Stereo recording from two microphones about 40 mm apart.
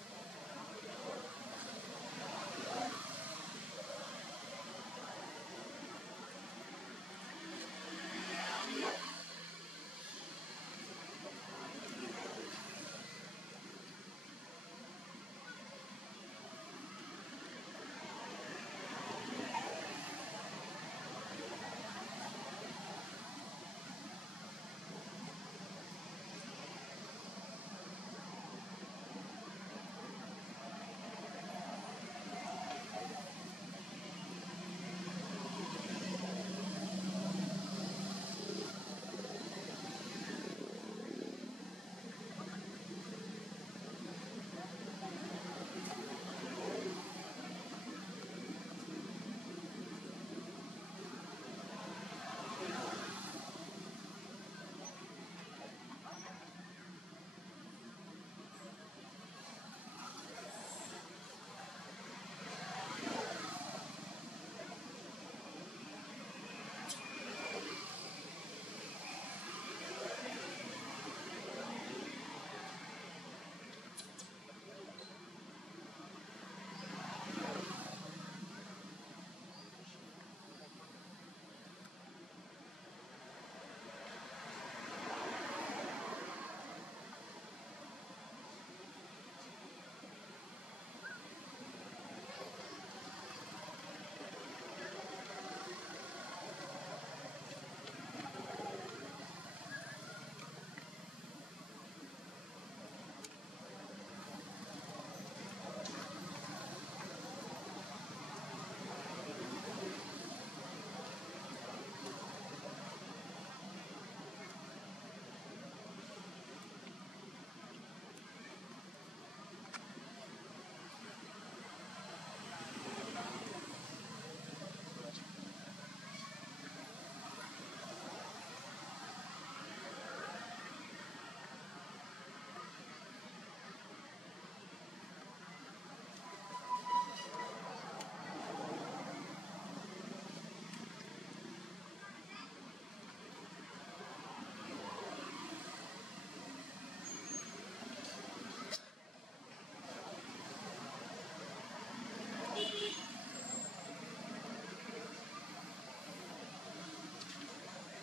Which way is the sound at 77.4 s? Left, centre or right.
Centre.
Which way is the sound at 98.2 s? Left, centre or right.
Centre.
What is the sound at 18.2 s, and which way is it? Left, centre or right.
Vehicle, centre.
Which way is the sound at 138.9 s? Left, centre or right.
Right.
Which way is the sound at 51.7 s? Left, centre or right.
Centre.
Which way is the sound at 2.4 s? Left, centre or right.
Centre.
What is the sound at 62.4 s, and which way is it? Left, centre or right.
Vehicle, centre.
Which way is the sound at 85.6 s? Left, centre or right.
Centre.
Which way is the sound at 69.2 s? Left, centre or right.
Right.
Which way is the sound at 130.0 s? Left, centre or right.
Centre.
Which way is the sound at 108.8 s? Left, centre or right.
Centre.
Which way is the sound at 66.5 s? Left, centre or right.
Centre.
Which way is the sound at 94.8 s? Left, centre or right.
Centre.